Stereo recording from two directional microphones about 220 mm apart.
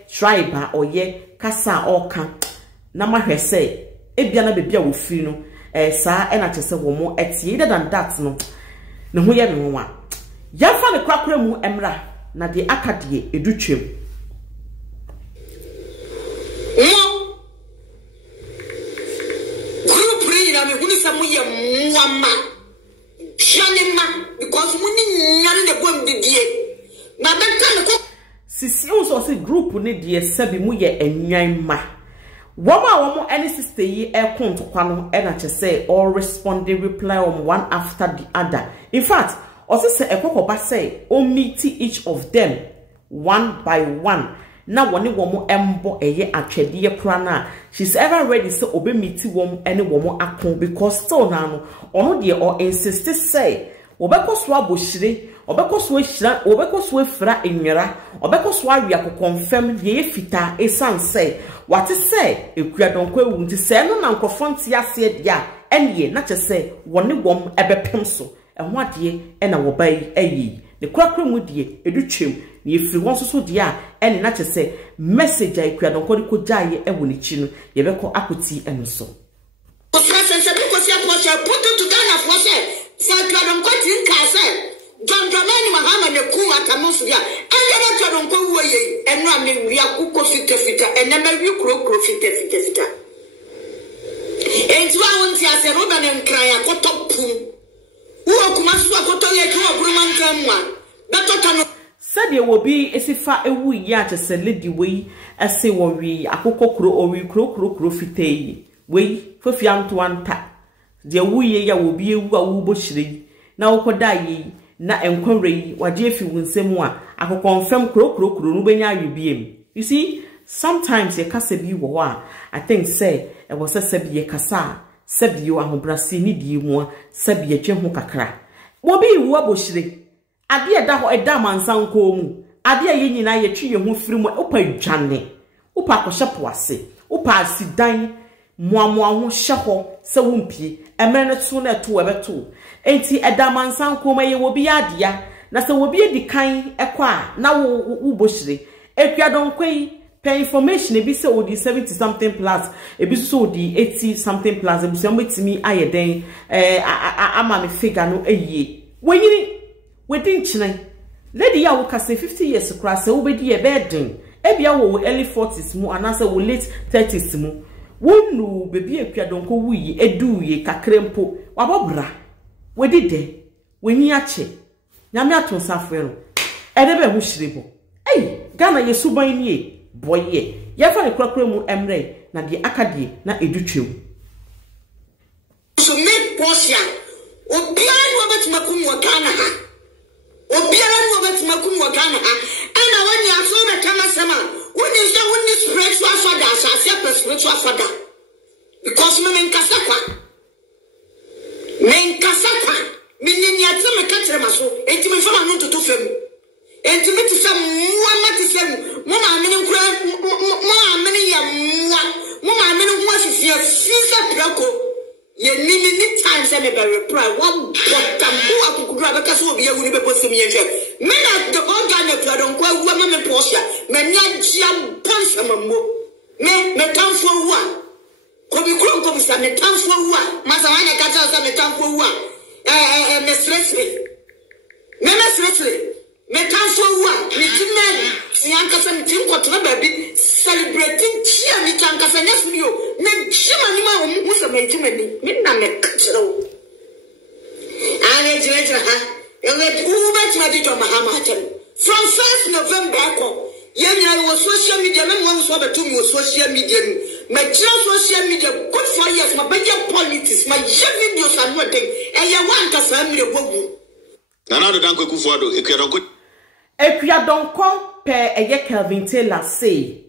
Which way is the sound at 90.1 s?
60° left (ahead or behind).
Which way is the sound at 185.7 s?
60° left (ahead or behind).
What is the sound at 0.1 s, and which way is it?
A woman's voice, 10° right (ahead or behind).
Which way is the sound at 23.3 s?
60° left (ahead or behind).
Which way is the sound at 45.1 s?
10° right (ahead or behind).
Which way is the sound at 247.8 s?
60° left (ahead or behind).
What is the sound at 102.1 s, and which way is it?
A woman's voice, 5° right (ahead or behind).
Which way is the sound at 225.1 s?
60° left (ahead or behind).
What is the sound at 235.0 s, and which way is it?
Speech, 60° left (ahead or behind).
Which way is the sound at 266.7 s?
10° right (ahead or behind).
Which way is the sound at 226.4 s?
60° left (ahead or behind).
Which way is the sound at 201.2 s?
60° left (ahead or behind).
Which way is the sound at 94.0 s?
60° left (ahead or behind).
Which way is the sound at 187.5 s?
60° left (ahead or behind).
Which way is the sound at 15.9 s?
60° left (ahead or behind).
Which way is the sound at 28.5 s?
10° right (ahead or behind).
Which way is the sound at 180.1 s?
10° right (ahead or behind).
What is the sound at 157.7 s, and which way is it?
Speech, 10° right (ahead or behind).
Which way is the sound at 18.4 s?
60° left (ahead or behind).